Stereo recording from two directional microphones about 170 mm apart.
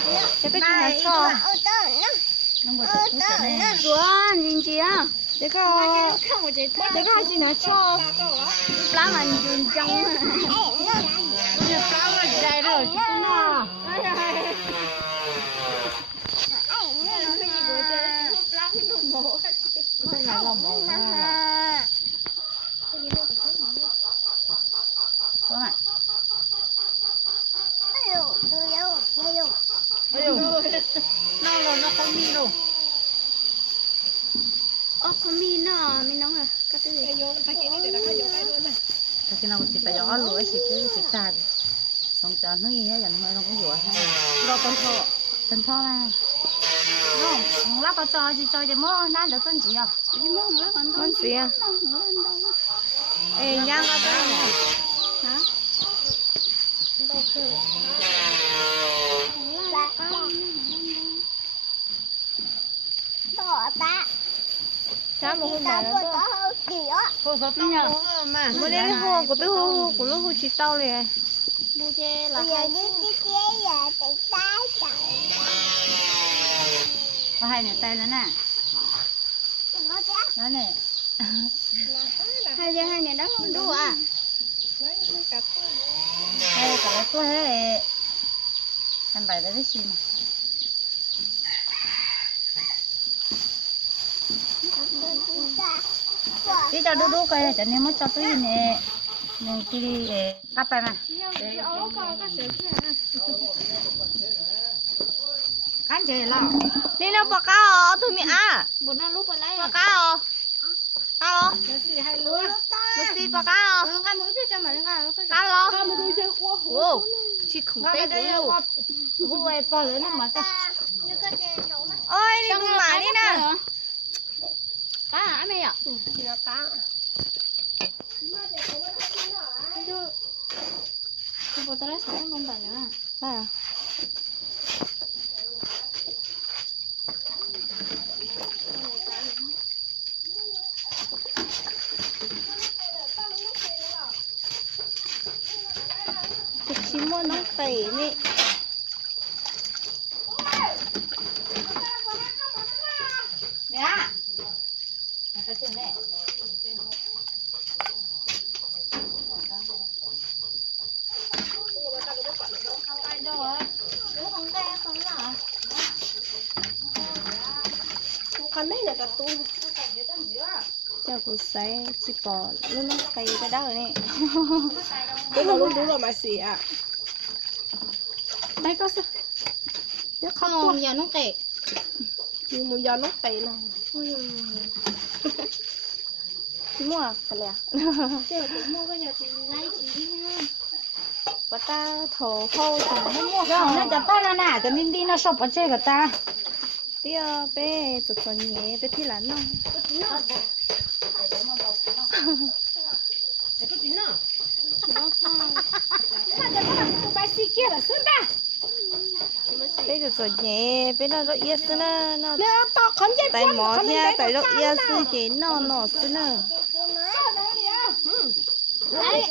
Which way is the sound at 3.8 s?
20° right (ahead or behind).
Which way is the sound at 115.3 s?
Centre (ahead or behind).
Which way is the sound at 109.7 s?
Centre (ahead or behind).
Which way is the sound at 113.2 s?
Centre (ahead or behind).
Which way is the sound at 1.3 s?
50° right (ahead or behind).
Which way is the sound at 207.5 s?
45° left (ahead or behind).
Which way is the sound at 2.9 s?
50° right (ahead or behind).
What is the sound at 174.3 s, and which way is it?
Speech, 15° right (ahead or behind).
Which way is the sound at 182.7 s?
55° right (ahead or behind).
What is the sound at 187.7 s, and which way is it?
Speech, centre (ahead or behind).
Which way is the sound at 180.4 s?
40° right (ahead or behind).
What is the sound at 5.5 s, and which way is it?
Speech, 35° left (ahead or behind).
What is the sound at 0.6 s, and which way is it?
Speech, 65° right (ahead or behind).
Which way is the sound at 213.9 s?
5° right (ahead or behind).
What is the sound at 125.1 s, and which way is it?
A child's voice, 60° right (ahead or behind).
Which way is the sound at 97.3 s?
10° left (ahead or behind).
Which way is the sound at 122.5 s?
50° right (ahead or behind).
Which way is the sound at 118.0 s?
55° left (ahead or behind).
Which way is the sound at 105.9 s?
55° left (ahead or behind).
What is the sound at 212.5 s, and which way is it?
Speech, 35° left (ahead or behind).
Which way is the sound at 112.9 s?
20° left (ahead or behind).